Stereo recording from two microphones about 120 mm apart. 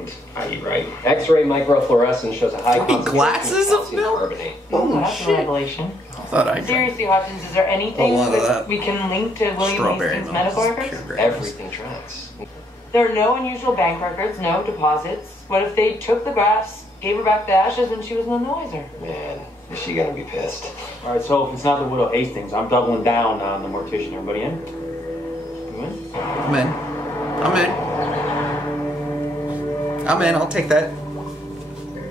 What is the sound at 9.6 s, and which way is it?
Speech, 5° right (ahead or behind).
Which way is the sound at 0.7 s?
25° left (ahead or behind).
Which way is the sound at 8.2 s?
5° right (ahead or behind).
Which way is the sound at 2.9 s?
5° right (ahead or behind).